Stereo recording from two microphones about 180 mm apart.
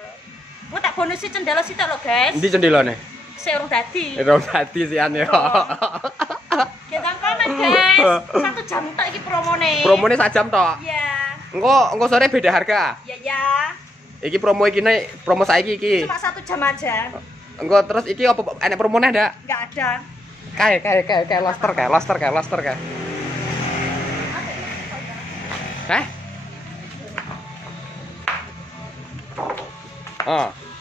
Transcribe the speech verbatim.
Ku tak bonusi cendela sitok lho, guys. Endi cendelane? Sik urung dadi. Urung dadi sian ya. Kita komen, guys. Satu jam tok iki promone. Promone sak jam tok? Iya. Engko engko sore beda harga? Iya, ya. Iki promo iki nek promo saiki iki. Cuma satu jam aja. Engko terus iki apa enek promone ndak? Enggak ada. Kae kae kae kae laster kae, laster kae, laster kae. Hah? Oh.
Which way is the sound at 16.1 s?
15° left (ahead or behind).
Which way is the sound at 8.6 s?
15° left (ahead or behind).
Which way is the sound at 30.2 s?
20° left (ahead or behind).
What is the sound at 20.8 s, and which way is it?
A woman's voice, 15° left (ahead or behind).